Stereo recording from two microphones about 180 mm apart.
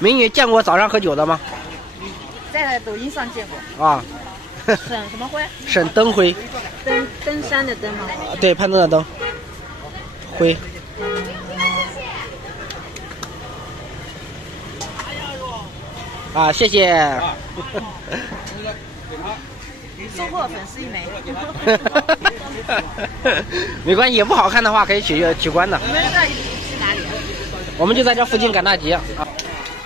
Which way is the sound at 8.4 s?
40° right (ahead or behind).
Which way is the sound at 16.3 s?
30° right (ahead or behind).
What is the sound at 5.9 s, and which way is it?
Speech, 30° right (ahead or behind).